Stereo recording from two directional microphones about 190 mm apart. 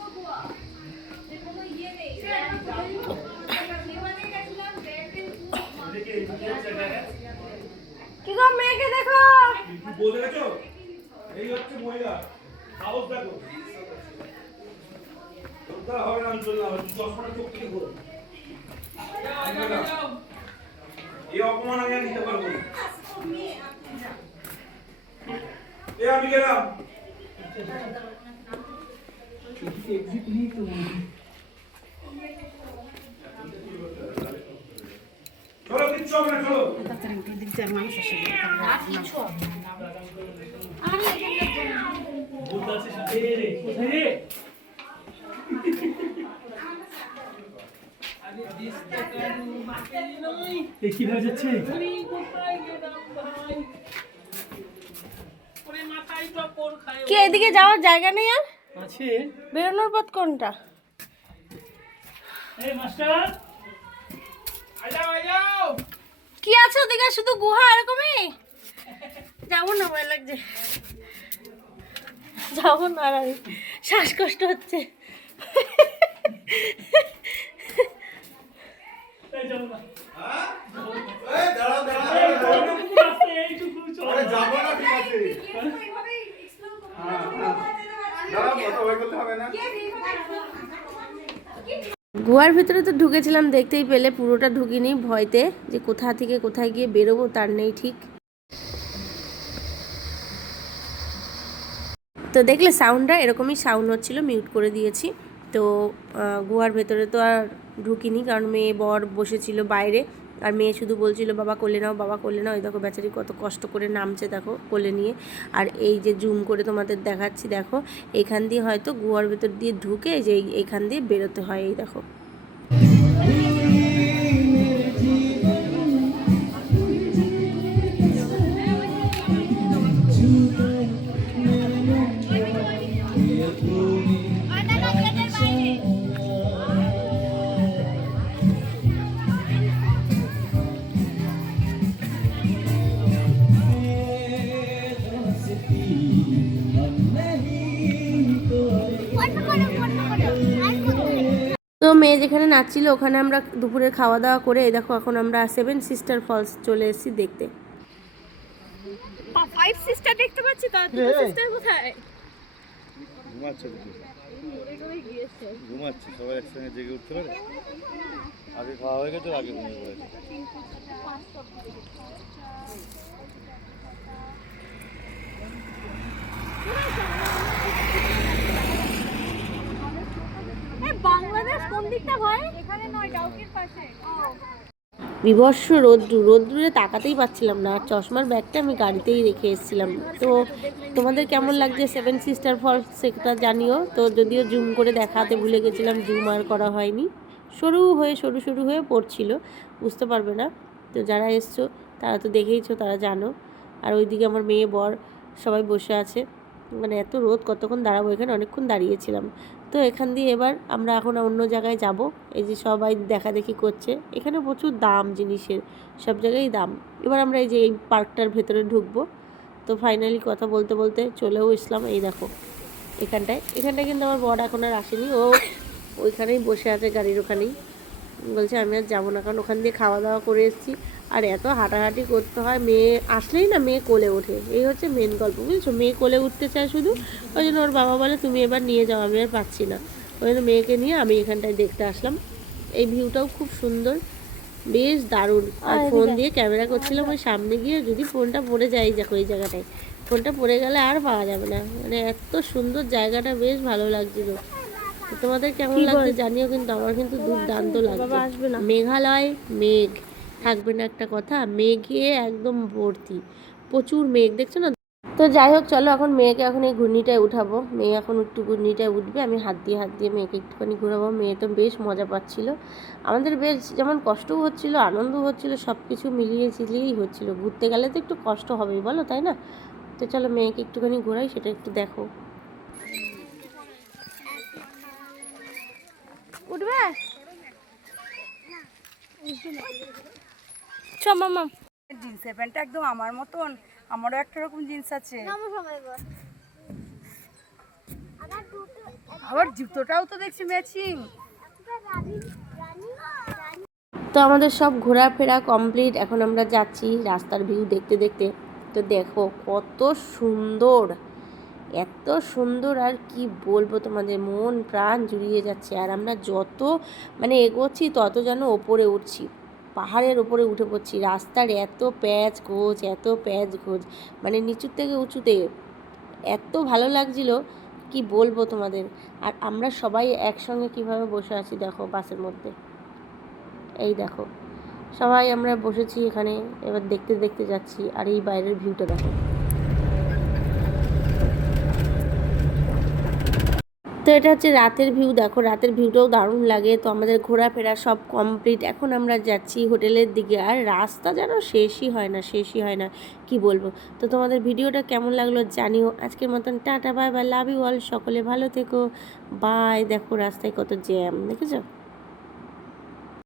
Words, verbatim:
কি গো মেয়েকে দেখো বলে গেছো এই হচ্ছে মহিলা হাউস দেখো ওটা হবে না চল না চশমাটা চোখ থেকে ঘোরো এই অপমান আমি আর নিতে পারবো না এ আমি গেলাম এক্সিট নেই তো চলো কিচ্ছু হবে না চলো তাড়াতাড়ি উঠে দিক চার মানুষ আসে আর কিচ্ছু হবে না আরে বলতাছে রে রে কোথায় রে আরে দিস্তা কাটু মাকে নই এ কি হয়ে যাচ্ছে আরে কোথায় গেলাম ভাই ওরে মাথায় তো কোন খায় কে এদিকে যাওয়ার জায়গা নেই আর আছে বেরোনোর পথ কোনটা এই মাস্টার আইলাও আইলাও কি আছে ওদিকে শুধু গুহা এরকমই যাবো না ভয় লাগছে যাবো না আর শ্বাসকষ্ট হচ্ছে এই যাবো না হ্যাঁ এই দাঁড়াও দাঁড়াও এই রাস্তা এইটুকু চল আরে যাবো না ঠিক আছে এইভাবে এক্সপ্লোর করতে দাঁড়াও কত ভয় করতে হবে না গুহার ভিতরে তো ঢুকেছিলাম দেখতেই পেলে পুরোটা ঢুকিনি ভয়তে যে কোথা থেকে কোথায় গিয়ে বেরোবো তার নেই ঠিক তো দেখলে সাউন্ডটা এরকমই সাউন্ড হচ্ছিল মিউট করে দিয়েছি তো গুহার ভেতরে তো আর ঢুকিনি কারণ মেয়ে বর বসেছিল বাইরে আর মেয়ে শুধু বলছিল বাবা কোলে নাও বাবা কোলে নাও এই দেখো বেচারি কত কষ্ট করে নামছে দেখো কোলে নিয়ে আর এই যে জুম করে তোমাদের দেখাচ্ছি দেখো এখান দিয়ে হয়তো গুহার ভেতর দিয়ে ঢুকে যে এইখান দিয়ে বেরোতে হয় এই দেখো তো মেয়ে যেখানে নাচছিল ওখানে আমরা দুপুরে খাওয়া দাওয়া করে দেখো এখন আমরা সেভেন সিস্টার ফলস চলে এসেছি দেখতে ফাইভ সিস্টার দেখতে পাচ্ছি তো দুটো সিস্টার কোথায় ঘুমাচ্ছে ওরে গিয়েছে ঘুমাচ্ছে সবাই একসঙ্গে জেগে উঠতে পারে আগে খাওয়া হয়ে গেছে আগে ঘুমিয়ে পড়েছে বাংলাদেশ কোন দিকটা হয় এখানে নয় ডাউকির পাশে বিভৎস রোদ্দুর রোদ্দুরে তাকাতেই পাচ্ছিলাম না। আর চশমার ব্যাগটা আমি গাড়িতেই রেখে এসেছিলাম। তো তোমাদের কেমন লাগছে সেভেন সিস্টার ফলস সেটা জানিও। তো যদিও জুম করে দেখাতে ভুলে গেছিলাম, জুম আর করা হয়নি, সরু হয়ে সরু সরু হয়ে পড়ছিল, বুঝতে পারবে না। তো যারা এসছো তারা তো দেখেইছো, তারা জানো। আর ওইদিকে আমার মেয়ে বর সবাই বসে আছে, মানে এত রোদ কতক্ষণ দাঁড়াবো, এখানে অনেকক্ষণ দাঁড়িয়েছিলাম। তো এখান দিয়ে এবার আমরা এখন অন্য জায়গায় যাব। এই যে সবাই দেখা দেখি করছে, এখানে প্রচুর দাম জিনিসের, সব জায়গায় দাম। এবার আমরা এই যে এই পার্কটার ভেতরে ঢুকবো। তো ফাইনালি কথা বলতে বলতে চলেও এসলাম। এই দেখো এখানটায় এখানটায় কিন্তু আমার বর এখন আর আসেনি, ও ওইখানেই বসে আছে গাড়ির ওখানেই, বলছে আমি আর যাবো না, কারণ ওখান দিয়ে খাওয়া দাওয়া করে এসেছি। আর এত হাঁটাহাঁটি করতে হয়, মেয়ে আসলেই না মেয়ে কোলে ওঠে, এই হচ্ছে মেন গল্প, বুঝেছো। মেয়ে কোলে উঠতে চায় শুধু, ওই জন্য ওর বাবা বলে তুমি এবার নিয়ে যাও, আমি আর পাচ্ছি না। ওই জন্য মেয়েকে নিয়ে আমি এখানটায় দেখতে আসলাম। এই ভিউটাও খুব সুন্দর, বেশ দারুণ। আর ফোন দিয়ে ক্যামেরা করছিলাম, ওই সামনে গিয়ে যদি ফোনটা পড়ে যায়, দেখো এই জায়গাটায় ফোনটা পড়ে গেলে আর পাওয়া যাবে না। মানে এত সুন্দর জায়গাটা, বেশ ভালো লাগছিল। তোমাদের কেমন লাগছে জানিও, কিন্তু আমার কিন্তু দুর্দান্ত লাগছে। মেঘালয় মেঘ থাকবে না একটা কথা, মেঘে একদম ভর্তি, প্রচুর মেঘ, দেখছো না। তো যাই হোক চলো, এখন মেয়েকে এখন এই ঘূর্ণিটায় উঠাবো। মেয়ে এখন একটু ঘূর্ণিটায় উঠবে, আমি হাত দিয়ে হাত দিয়ে মেয়েকে একটুখানি ঘুরাবো। মেয়ে তো বেশ মজা পাচ্ছিল, আমাদের বেশ যেমন কষ্টও হচ্ছিল, আনন্দও হচ্ছিল, সব কিছু মিলিয়ে ঝিলিয়েই হচ্ছিলো। ঘুরতে গেলে তো একটু কষ্ট হবেই বলো, তাই না। তো চলো মেয়েকে একটুখানি ঘোরাই, সেটা একটু দেখো। উঠবে জিন্সের প্যান্টটা একদম আমার মতন, আমারও একটা রকম জিন্স আছে। আবার জুতোটাও তো দেখছি ম্যাচিং। তো আমাদের সব ঘোরাফেরা কমপ্লিট, এখন আমরা যাচ্ছি রাস্তার ভিউ দেখতে দেখতে। তো দেখো কত সুন্দর, এত সুন্দর, আর কি বলবো তোমাদের, মন প্রাণ জুড়িয়ে যাচ্ছে। আর আমরা যত মানে এগোচ্ছি তত যেন ওপরে উঠছি, পাহাড়ের ওপরে উঠে পড়ছি। রাস্তার এত প্যাচ ঘোচ, এত প্যাচ ঘোচ, মানে নিচুর থেকে উঁচুতে, এত ভালো লাগছিল কি বলবো তোমাদের। আর আমরা সবাই একসঙ্গে কিভাবে বসে আছি দেখো বাসের মধ্যে, এই দেখো সবাই আমরা বসেছি এখানে, এবার দেখতে দেখতে যাচ্ছি। আর এই বাইরের ভিউটা দেখো। তো এটা হচ্ছে রাতের ভিউ, দেখো রাতের ভিউটাও দারুণ লাগে। তো আমাদের ঘোরাফেরা সব কমপ্লিট, এখন আমরা যাচ্ছি হোটেলের দিকে। আর রাস্তা যেন শেষই হয় না, শেষই হয় না, কি বলবো। তো তোমাদের ভিডিওটা কেমন লাগলো জানিও। আজকের মতন tata, bye bye, love you all, সকলে ভালো থেকো, বাই। দেখো রাস্তায় কত জ্যাম, দেখেছো।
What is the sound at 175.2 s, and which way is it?
Vehicle, 50° right (ahead or behind).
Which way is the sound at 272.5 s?
20° right (ahead or behind).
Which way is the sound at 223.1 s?
35° right (ahead or behind).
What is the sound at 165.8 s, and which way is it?
Speech, 65° left (ahead or behind).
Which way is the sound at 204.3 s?
35° right (ahead or behind).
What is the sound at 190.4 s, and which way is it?
Speech, 65° left (ahead or behind).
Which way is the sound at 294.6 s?
15° right (ahead or behind).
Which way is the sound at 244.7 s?
25° right (ahead or behind).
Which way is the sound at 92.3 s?
15° right (ahead or behind).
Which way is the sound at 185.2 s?
35° right (ahead or behind).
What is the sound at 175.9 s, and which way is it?
Vehicle, 35° right (ahead or behind).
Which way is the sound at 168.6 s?
45° left (ahead or behind).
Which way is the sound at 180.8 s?
30° left (ahead or behind).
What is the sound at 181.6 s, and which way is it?
Speech, 10° left (ahead or behind).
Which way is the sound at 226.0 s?
25° right (ahead or behind).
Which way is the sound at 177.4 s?
20° left (ahead or behind).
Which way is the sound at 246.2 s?
30° right (ahead or behind).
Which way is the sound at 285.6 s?
65° left (ahead or behind).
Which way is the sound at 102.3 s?
15° right (ahead or behind).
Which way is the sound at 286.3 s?
15° right (ahead or behind).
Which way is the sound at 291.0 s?
5° right (ahead or behind).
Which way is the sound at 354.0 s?
30° right (ahead or behind).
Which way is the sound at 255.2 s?
30° right (ahead or behind).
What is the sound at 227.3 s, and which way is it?
Speech, 30° right (ahead or behind).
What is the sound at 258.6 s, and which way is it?
A woman's voice, 30° right (ahead or behind).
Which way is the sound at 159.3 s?
50° left (ahead or behind).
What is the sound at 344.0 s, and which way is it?
A woman's voice, 30° right (ahead or behind).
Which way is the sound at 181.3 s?
15° left (ahead or behind).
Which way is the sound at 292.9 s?
10° right (ahead or behind).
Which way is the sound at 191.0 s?
30° right (ahead or behind).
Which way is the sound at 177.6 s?
40° left (ahead or behind).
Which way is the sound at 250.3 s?
30° right (ahead or behind).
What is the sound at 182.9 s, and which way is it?
Speech, 40° left (ahead or behind).